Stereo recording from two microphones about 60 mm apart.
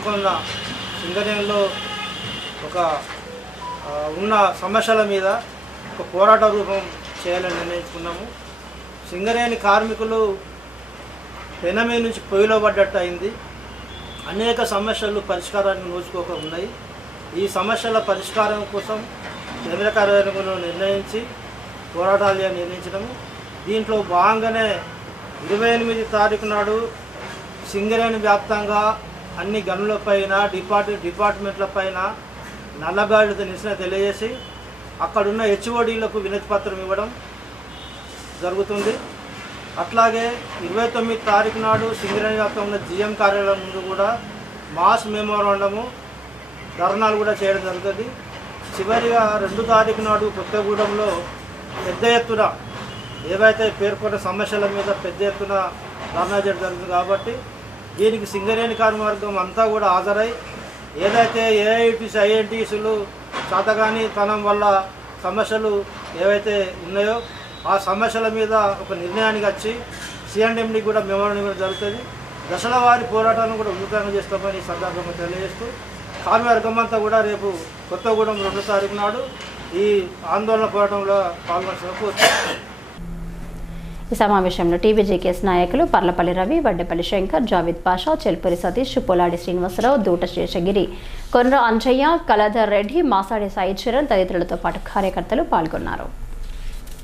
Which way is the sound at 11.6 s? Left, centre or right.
Centre.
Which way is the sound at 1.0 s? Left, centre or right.
Centre.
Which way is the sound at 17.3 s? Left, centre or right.
Centre.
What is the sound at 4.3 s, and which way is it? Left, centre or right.
Speech, centre.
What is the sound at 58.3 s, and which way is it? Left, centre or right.
A man's voice, centre.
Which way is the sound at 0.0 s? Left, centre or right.
Centre.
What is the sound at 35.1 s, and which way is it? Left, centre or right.
A man's voice, right.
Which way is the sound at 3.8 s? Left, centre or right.
Right.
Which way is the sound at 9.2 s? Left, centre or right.
Centre.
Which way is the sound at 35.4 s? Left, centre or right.
Centre.